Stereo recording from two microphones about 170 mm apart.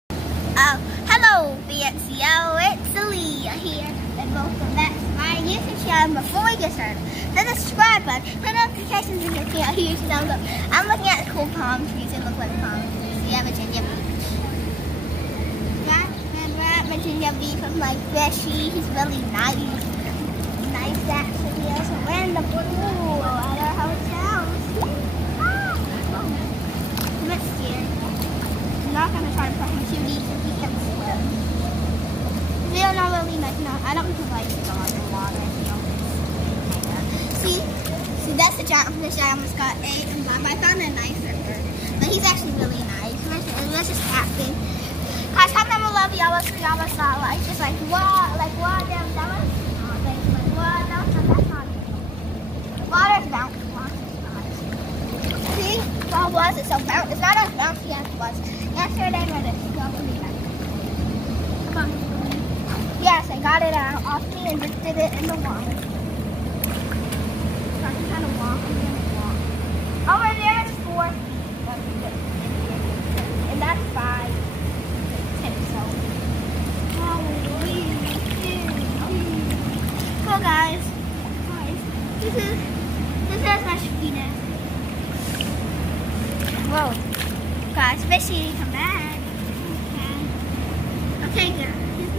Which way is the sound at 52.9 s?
15° right (ahead or behind).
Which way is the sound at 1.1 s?
Centre (ahead or behind).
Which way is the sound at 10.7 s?
5° right (ahead or behind).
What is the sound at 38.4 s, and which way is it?
Children playing, 25° right (ahead or behind).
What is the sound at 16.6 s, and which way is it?
Vehicle, 40° left (ahead or behind).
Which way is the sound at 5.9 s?
Centre (ahead or behind).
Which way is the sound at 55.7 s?
10° right (ahead or behind).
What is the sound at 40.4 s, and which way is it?
Vehicle, 60° right (ahead or behind).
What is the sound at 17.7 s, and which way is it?
Speech, 20° left (ahead or behind).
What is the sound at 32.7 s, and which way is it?
Vehicle, centre (ahead or behind).